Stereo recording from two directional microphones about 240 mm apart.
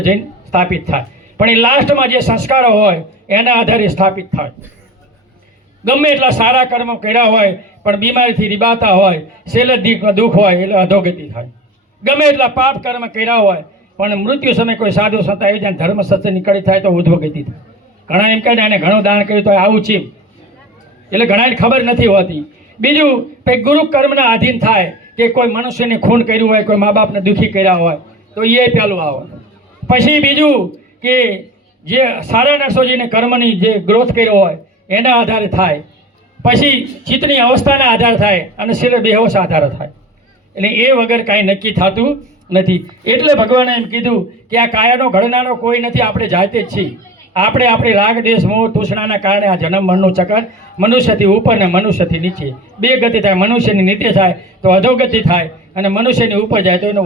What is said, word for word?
જઈને સ્થાપિત થાય, પણ એ લાસ્ટમાં જે સંસ્કારો હોય એના આધારે સ્થાપિત થાય. ગમે એટલા સારા કર્મો કર્યા હોય પણ બીમારીથી રીબાતા હોય, છેલ્લે દુઃખ હોય એટલે અધોગતિ થાય. ગમે એટલા પાપ કર્મ કર્યા હોય પણ મૃત્યુ સમયે કોઈ સાધુ સંત આવી જાય, ધર્મ સત્ય નીકળી થાય તો ઉધ્વગતિ થાય. ઘણા એમ કહે ને એને ઘણું દાન કર્યું તો આવું છે, એટલે ઘણાને ખબર નથી હોતી. બીજું કંઈક ગુરુ કર્મના આધીન થાય કે કોઈ મનુષ્યને ખૂન કર્યું હોય, કોઈ મા બાપને દુઃખી કર્યા હોય તો એ પહેલું આવે. પછી બીજું કે જે સારા નરસોજીને કર્મની જે ગ્રોથ કર્યો હોય એના આધારે થાય. પછી ચિત્તની અવસ્થાના આધાર થાય અને છેલ્લે બેહોશ આધાર થાય. એટલે એ વગર કાંઈ નક્કી થતું નથી. એટલે ભગવાને એમ કીધું કે આ કાયાનો ઘડનારો કોઈ નથી, આપણે જાતે જ છીએ. આપણે આપણે રાગ દેશ મોહ તૃષ્ણાના કારણે આ જન્મ મરણનું ચક્કર, મનુષ્યથી ઉપર ને મનુષ્યથી નીચે બે ગતિ થાય. મનુષ્યની નીચે થાય તો અધોગતિ થાય અને મનુષ્યની ઉપર જાય તો એનો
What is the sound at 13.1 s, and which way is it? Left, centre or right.
Speech, right.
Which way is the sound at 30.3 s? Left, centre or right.
Right.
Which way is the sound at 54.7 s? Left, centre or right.
Right.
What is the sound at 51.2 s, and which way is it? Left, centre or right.
A man's voice, right.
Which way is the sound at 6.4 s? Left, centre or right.
Right.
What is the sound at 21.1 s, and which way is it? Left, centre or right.
A man's voice, right.